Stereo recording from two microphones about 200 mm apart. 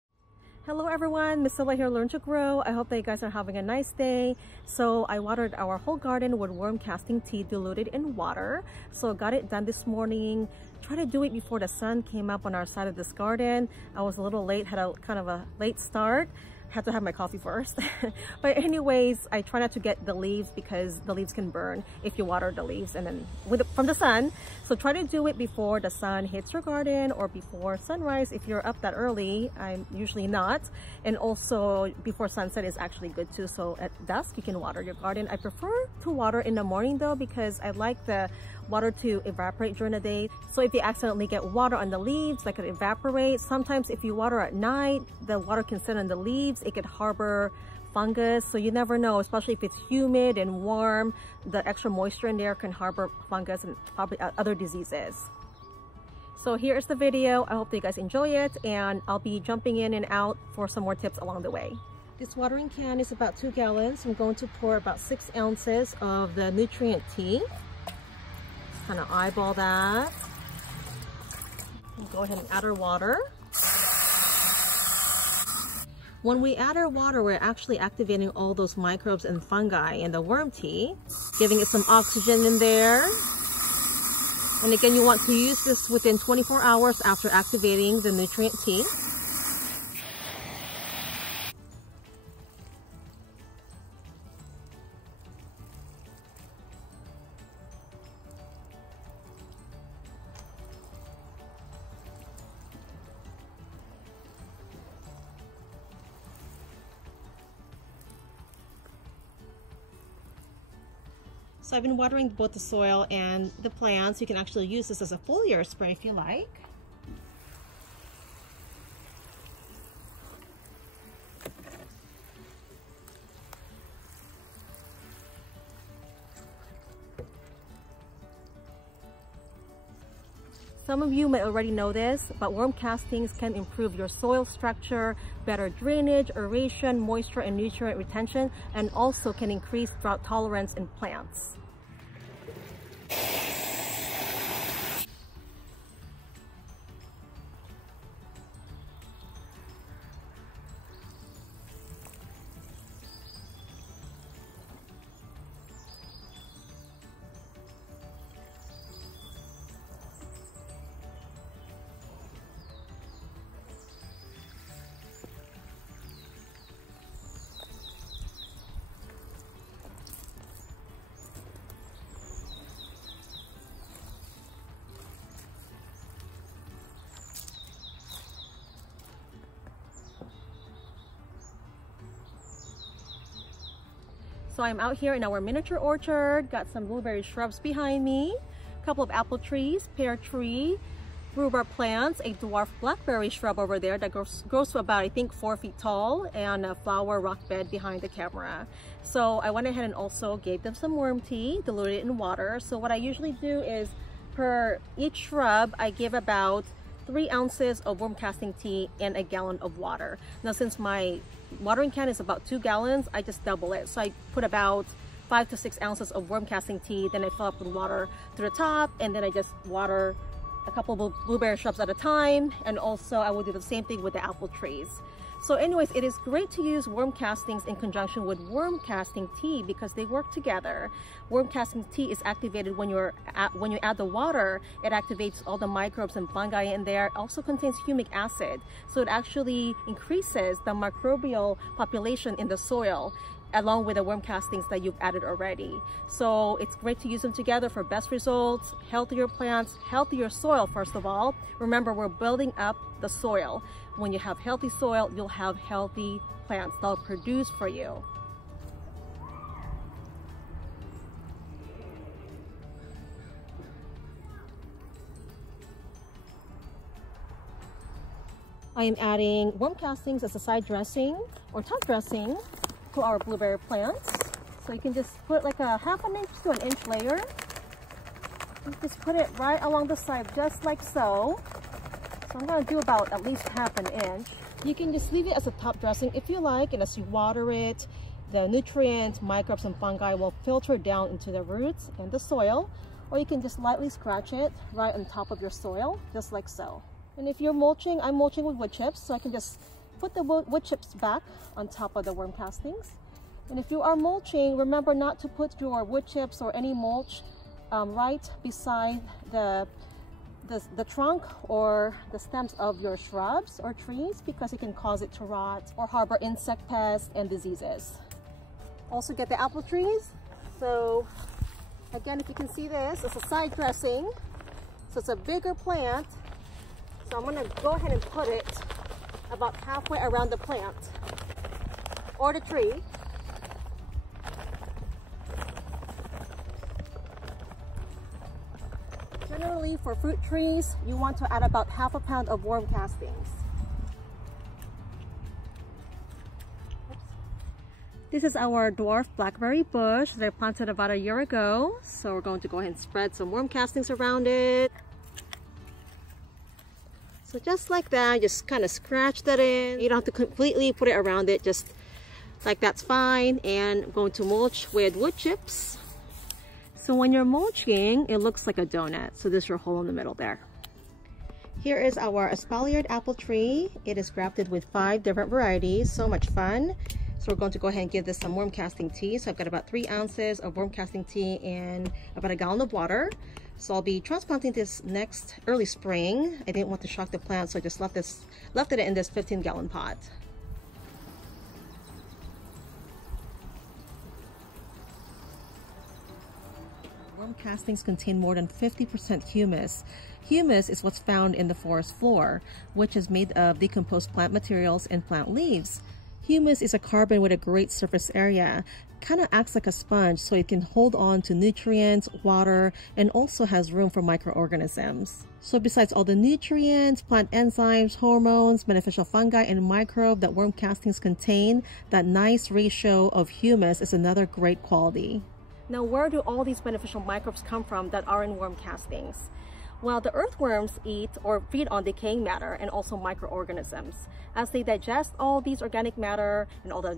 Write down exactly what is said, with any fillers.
Hello everyone, Miss Silla here, Learn to Grow. I hope that you guys are having a nice day. So I watered our whole garden with worm casting tea diluted in water. So I got it done this morning. Tried to do it before the sun came up on our side of this garden. I was a little late, had a kind of a late start. Had to have my coffee first. But anyways, I try not to get the leaves because the leaves can burn if you water the leaves and then with from the sun. So try to do it before the sun hits your garden or before sunrise if you're up that early. I'm usually not. And also before sunset is actually good too. So at dusk you can water your garden. I prefer to water in the morning though because I like the water to evaporate during the day. So if you accidentally get water on the leaves, like it evaporates. Sometimes if you water at night, the water can sit on the leaves. It could harbor fungus, so you never know, especially if it's humid and warm. The extra moisture in there can harbor fungus and probably other diseases. So here's the video. I hope that you guys enjoy it, and I'll be jumping in and out for some more tips along the way. This watering can is about two gallons. I'm going to pour about six ounces of the nutrient tea. Just kind of eyeball that. We'll go ahead and add our water. When we add our water, we're actually activating all those microbes and fungi in the worm tea, giving it some oxygen in there. And again, you want to use this within twenty-four hours after activating the nutrient tea. So I've been watering both the soil and the plants. You can actually use this as a foliar spray if you like. Some of you may already know this, but worm castings can improve your soil structure, better drainage, aeration, moisture, and nutrient retention, and also can increase drought tolerance in plants. So I'm out here in our miniature orchard, got some blueberry shrubs behind me, a couple of apple trees, pear tree, rhubarb plants, a dwarf blackberry shrub over there that grows, grows to about, I think, four feet tall, and a flower rock bed behind the camera. So I went ahead and also gave them some worm tea, diluted it in water. So what I usually do is per each shrub, I give about three ounces of worm casting tea and a gallon of water. Now, since my watering can is about two gallons, I just double it. So I put about five to six ounces of worm casting tea, then I fill up with water to the top, and then I just water a couple of blueberry shrubs at a time. And also I will do the same thing with the apple trees. So anyways, it is great to use worm castings in conjunction with worm casting tea because they work together. Worm casting tea is activated when you're at, when you add the water. It activates all the microbes and fungi in there. It also contains humic acid, so it actually increases the microbial population in the soil, along with the worm castings that you've added already. So it's great to use them together for best results, healthier plants, healthier soil. First of all, remember, we're building up the soil. When you have healthy soil, you'll have healthy plants that'll produce for you. I am adding worm castings as a side dressing or top dressing to our blueberry plants. So you can just put like a half an inch to an inch layer. You just put it right along the side, just like so. So I'm going to do about at least half an inch. You can just leave it as a top dressing if you like, and as you water it, the nutrients, microbes, and fungi will filter down into the roots and the soil. Or you can just lightly scratch it right on top of your soil, just like so. And if you're mulching, I'm mulching with wood chips, so I can just put the wood chips back on top of the worm castings. And if you are mulching, remember not to put your wood chips or any mulch um, right beside the, the, the trunk or the stems of your shrubs or trees, because it can cause it to rot or harbor insect pests and diseases. Also get the apple trees. So again, if you can see this, it's a side dressing. So it's a bigger plant. So I'm going to go ahead and put it about halfway around the plant or the tree. Generally for fruit trees, you want to add about half a pound of worm castings. Oops. This is our dwarf blackberry bush that I planted about a year ago. So we're going to go ahead and spread some worm castings around it. So just like that, just kind of scratch that in. You don't have to completely put it around it, just like that's fine. And I'm going to mulch with wood chips. So when you're mulching, it looks like a donut. So this is your hole in the middle there. Here is our espaliered apple tree. It is grafted with five different varieties. So much fun. So we're going to go ahead and give this some worm casting tea. So I've got about three ounces of worm casting tea and about a gallon of water. So I'll be transplanting this next early spring. I didn't want to shock the plant, so I just left this left it in this fifteen gallon pot. Worm castings contain more than fifty percent humus. Humus is what's found in the forest floor, which is made of decomposed plant materials and plant leaves. Humus is a carbon with a great surface area. Kind of acts like a sponge, so it can hold on to nutrients, water, and also has room for microorganisms. So besides all the nutrients, plant enzymes, hormones, beneficial fungi, and microbe that worm castings contain, that nice ratio of humus is another great quality. Now, where do all these beneficial microbes come from that are in worm castings? Well, the earthworms eat or feed on decaying matter and also microorganisms. As they digest all these organic matter and all the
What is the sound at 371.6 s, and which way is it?
Speech, 5° left (ahead or behind).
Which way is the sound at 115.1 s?
35° right (ahead or behind).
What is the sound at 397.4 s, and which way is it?
Speech, 45° left (ahead or behind).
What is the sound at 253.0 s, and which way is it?
Speech, 5° right (ahead or behind).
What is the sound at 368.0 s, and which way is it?
Speech, 10° left (ahead or behind).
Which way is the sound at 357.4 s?
5° left (ahead or behind).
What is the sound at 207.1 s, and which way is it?
Speech, 5° right (ahead or behind).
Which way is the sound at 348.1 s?
10° left (ahead or behind).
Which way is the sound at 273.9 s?
10° left (ahead or behind).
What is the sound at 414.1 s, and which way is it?
Speech, 50° left (ahead or behind).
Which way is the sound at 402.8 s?
50° left (ahead or behind).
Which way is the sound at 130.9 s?
10° right (ahead or behind).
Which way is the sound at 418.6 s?
50° left (ahead or behind).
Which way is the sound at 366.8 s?
10° left (ahead or behind).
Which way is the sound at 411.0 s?
45° left (ahead or behind).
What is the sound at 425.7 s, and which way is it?
Speech, 5° right (ahead or behind).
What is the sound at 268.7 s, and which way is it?
A woman's voice, 25° left (ahead or behind).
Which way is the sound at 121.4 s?
5° left (ahead or behind).